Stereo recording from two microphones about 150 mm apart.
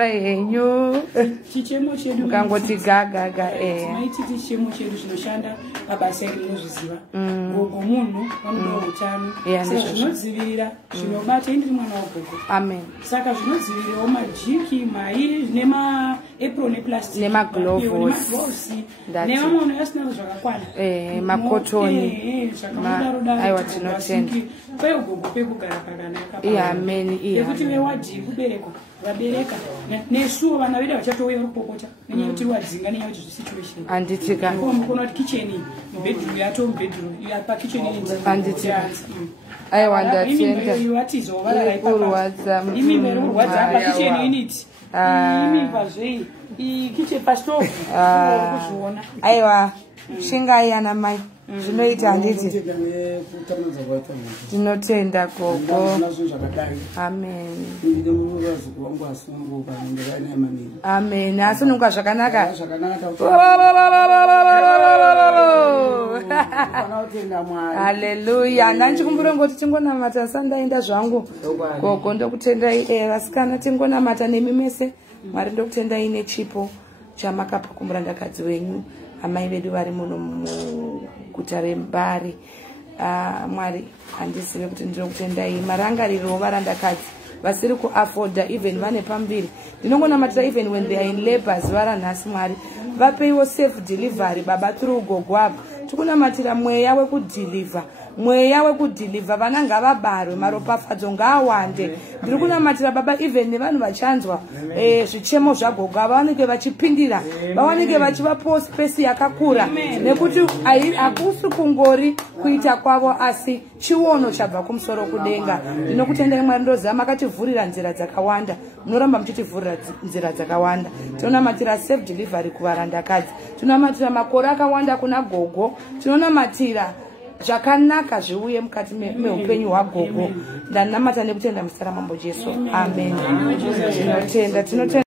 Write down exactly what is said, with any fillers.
Henyu chichemo chedu mukangoti gaga ga eh maiti chichemo chedu chinoshanda mabasa emunozviziva gogo munhu vanoda utano zvinodzivirira zvinobata indiri mwana wagogo amen saka zvinodzivirirawo majiki mai nema apron eplastic nema gloves nema munhu yasina zvakakwana eh makotoni aiwa tinotenda kwayo gogo pekugara pakanaka iya amen iya kuti vewadi kubereko vabereka nesuwo vana vedu vachatouya rupokota nenyuti wadzinga nenyuti situation anditika mukono kuti kitchen bedroom yato bedroom ya pa kitchen anditika I wonder tenda iwatizo wala ikurwadza imi merwadza pa kitchen unit imi pazvei I kitchen pasto kuzviona aiwa shinga yana mai zvinoita handiti tinotenda gogo amen amen asununga zvakanaka haleluya ndanchikumbura ngoti tingonamata sandaenda zvangu gogo ndokutendai vasikana tingonamata nemi mese mwari ndokutendai nechipo chamakapakumbura ndakadzi wenyu amai vedu vari muno muguta reMbare mwari handizive kuti ndinokutendai marangariro varandakadzi vasiri kuafforda even vane pambiri ndinongonamatira even when they are in labors varanhasi mwari vapeiwo safe delivery baba through gogo apo tikunamatira mweya wekudeliver mweya wekudeliver vana ngavabarwe maropafadzo ngaawande ndiri kunamatira baba even nevanhu vachanzwa eh zvichemo zvagogo vawanike vachipindira vawanike vachivapo space yakakura nekuti hakusi kungori kuita kwavo asi chiono chabva kumusoro kudenga ndinokutendai mwari ndoziva makativhurira nzira dzakawanda munoramba muchitivhurira nzira dzakawanda tinonamatira safe delivery kuvarandakadzi tinonamatira makore akawanda kuna gogo tinonamatira zvakanaka zviuye mukati meupenyu hwagogo ndanamata nekutenda muzita ramambo Jesu amen tinotenda tinotenda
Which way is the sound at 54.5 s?
20° left (ahead or behind).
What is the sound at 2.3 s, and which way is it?
Speech, 10° left (ahead or behind).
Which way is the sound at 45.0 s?
15° left (ahead or behind).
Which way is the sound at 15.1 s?
45° left (ahead or behind).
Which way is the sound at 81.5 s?
10° left (ahead or behind).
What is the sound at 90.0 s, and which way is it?
Speech, 15° left (ahead or behind).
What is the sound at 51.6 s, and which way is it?
A woman's voice, 20° left (ahead or behind).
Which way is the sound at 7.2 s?
10° left (ahead or behind).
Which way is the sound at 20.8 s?
10° left (ahead or behind).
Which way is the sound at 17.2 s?
15° left (ahead or behind).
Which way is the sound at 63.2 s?
10° left (ahead or behind).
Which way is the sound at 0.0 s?
5° left (ahead or behind).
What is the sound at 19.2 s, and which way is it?
A woman's voice, 35° left (ahead or behind).